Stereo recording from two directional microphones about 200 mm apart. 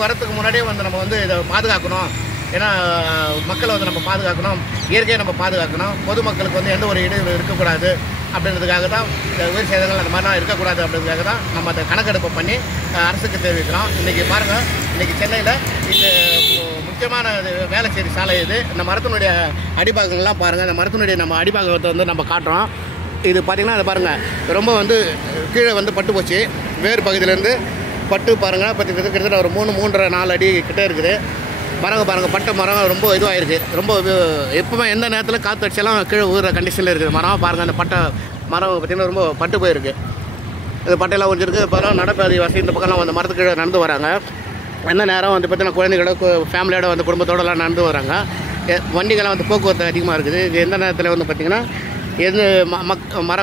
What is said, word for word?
வரதுக்கு முன்னாடியே வந்து நம்ம வந்து இதை பாதுகாக்கணும். ஏன்னா மக்களை வந்து நம்ம பாதுகாக்கணும், இயற்கையை நம்ம பாதுகாக்கணும், பொதுமக்களுக்கு வந்து எந்த ஒரு இடையூறு இருக்கக்கூடாது அப்படின்றதுக்காக தான் இந்த உயிர் சேதங்கள் அந்த மாதிரிலாம் இருக்கக்கூடாது அப்படின்றதுக்காக தான் நம்ம அந்த கணக்கெடுப்பு பண்ணி அரசுக்கு தெரிவிக்கிறோம். இன்றைக்கி பாருங்கள், இன்றைக்கி சென்னையில் இது முக்கியமான வேளச்சேரி சாலை இது. இந்த மரத்தினுடைய அடிபாகங்கள்லாம் பாருங்கள். இந்த மரத்தினுடைய நம்ம அடிபாகத்தை வந்து நம்ம காட்டுறோம். இது பார்த்திங்கன்னா அதை பாருங்கள், ரொம்ப வந்து கீழே வந்து பட்டு போச்சு. வேறு பகுதியிலேருந்து பட்டு பாருங்கள், பத்து கிட்டத்தட்ட ஒரு மூணு மூன்றரை நாலு அடி கிட்டே இருக்குது. மரங்க பாருங்கள், பட்டை மரம் ரொம்ப இதுவாகிருக்கு. ரொம்ப எப்பவுமே எந்த நேரத்தில் காற்று அடிச்சாலும் கீழே ஊறுற கண்டிஷனில் இருக்குது மரம். பாருங்கள், அந்த பட்டை மரம் பார்த்திங்கன்னா ரொம்ப பட்டு போயிருக்கு. இந்த பட்டையெல்லாம் ஒழிஞ்சிருக்கு. அப்புறம் நடப்பாதை வசதி இந்த பக்கம்லாம் வந்து மரத்துக்கு கீழே நடந்து வராங்க. எந்த நேரம் வந்து பார்த்திங்கன்னா குழந்தைகளோட ஃபேமிலியோட வந்து குடும்பத்தோடலாம் நடந்து வராங்க. வண்டிகள்லாம் வந்து போக்குவரத்து அதிகமாக இருக்குது. இது எந்த நேரத்தில் வந்து பார்த்திங்கன்னா எது மக் மரம்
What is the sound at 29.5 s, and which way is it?
Speech, 20° right (ahead or behind).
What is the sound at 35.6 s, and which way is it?
Speech, 5° right (ahead or behind).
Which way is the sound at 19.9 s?
60° right (ahead or behind).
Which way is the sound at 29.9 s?
Centre (ahead or behind).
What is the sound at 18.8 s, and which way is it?
Speech, 20° right (ahead or behind).